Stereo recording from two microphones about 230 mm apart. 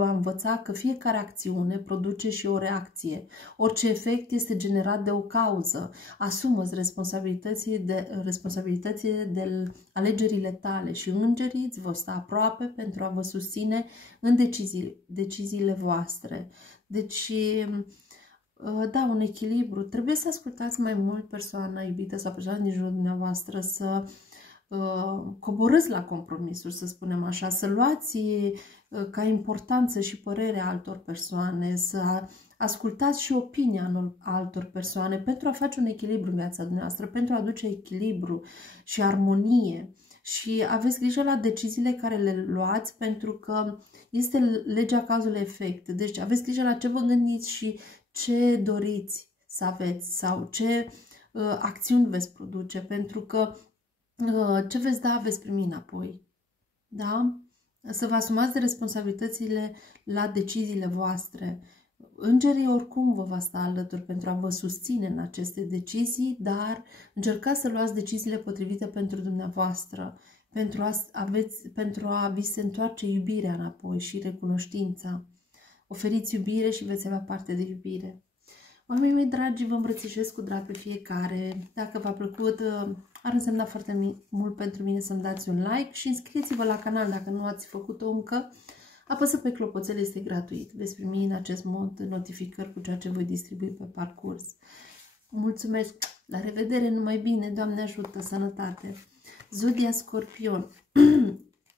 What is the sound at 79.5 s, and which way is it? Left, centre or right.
Speech, right.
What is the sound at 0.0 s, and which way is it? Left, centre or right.
Speech, right.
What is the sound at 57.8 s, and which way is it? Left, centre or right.
Speech, right.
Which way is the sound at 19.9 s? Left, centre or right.
Right.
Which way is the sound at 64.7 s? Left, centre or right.
Right.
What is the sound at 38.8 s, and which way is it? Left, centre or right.
Speech, right.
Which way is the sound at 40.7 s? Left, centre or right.
Right.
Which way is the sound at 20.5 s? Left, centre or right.
Right.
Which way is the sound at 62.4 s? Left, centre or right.
Right.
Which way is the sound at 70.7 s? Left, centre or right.
Right.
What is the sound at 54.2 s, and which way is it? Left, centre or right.
Speech, right.